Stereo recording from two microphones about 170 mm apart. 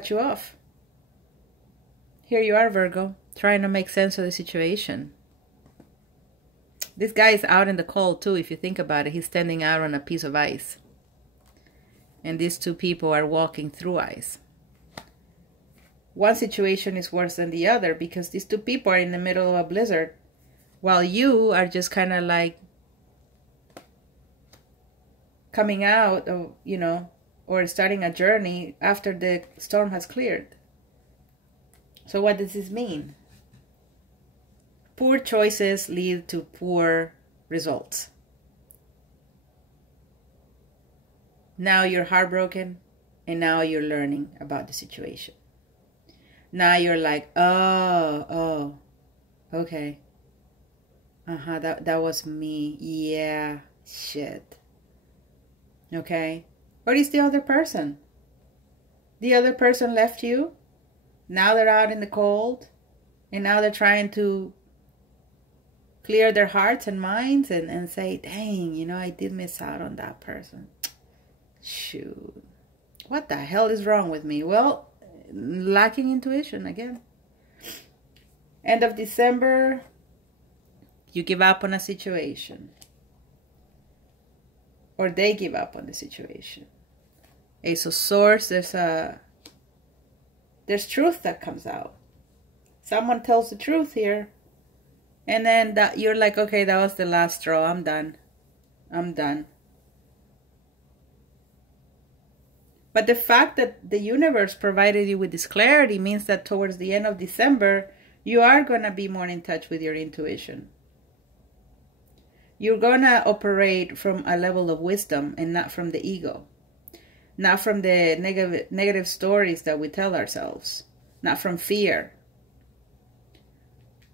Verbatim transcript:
you off. Here you are, Virgo, trying to make sense of the situation. This guy is out in the cold too, if you think about it. He's standing out on a piece of ice. And these two people are walking through ice. One situation is worse than the other because these two people are in the middle of a blizzard, while you are just kind of like coming out of, you know, or starting a journey after the storm has cleared. So what does this mean? Poor choices lead to poor results. Now you're heartbroken, and now you're learning about the situation. Now you're like, oh, oh, okay. Uh-huh, that, that was me. Yeah, shit. Okay. Or is the other person? The other person left you. Now they're out in the cold. And now they're trying to clear their hearts and minds and, and say, dang, you know, I did miss out on that person. Shoot. What the hell is wrong with me? Well, lacking intuition again. End of December, you give up on a situation. Or they give up on the situation. Ace of Swords, there's a there's truth that comes out. Someone tells the truth here. And then that you're like, okay, that was the last straw. I'm done. I'm done. But the fact that the universe provided you with this clarity means that towards the end of December, you are going to be more in touch with your intuition. You're going to operate from a level of wisdom and not from the ego. Not from the negative, negative stories that we tell ourselves. Not from fear.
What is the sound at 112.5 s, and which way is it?
Speech, 60° right (ahead or behind).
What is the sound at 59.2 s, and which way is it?
Speech, 55° right (ahead or behind).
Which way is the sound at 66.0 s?
55° right (ahead or behind).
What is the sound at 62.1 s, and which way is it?
Speech, 55° right (ahead or behind).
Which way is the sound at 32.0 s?
55° right (ahead or behind).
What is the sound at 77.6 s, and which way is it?
Sneeze, 50° right (ahead or behind).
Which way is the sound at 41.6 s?
55° right (ahead or behind).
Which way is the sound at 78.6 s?
55° right (ahead or behind).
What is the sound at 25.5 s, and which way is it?
Speech, 60° right (ahead or behind).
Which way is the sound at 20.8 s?
65° right (ahead or behind).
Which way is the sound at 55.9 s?
55° right (ahead or behind).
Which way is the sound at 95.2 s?
55° right (ahead or behind).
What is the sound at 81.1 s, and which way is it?
Speech, 70° right (ahead or behind).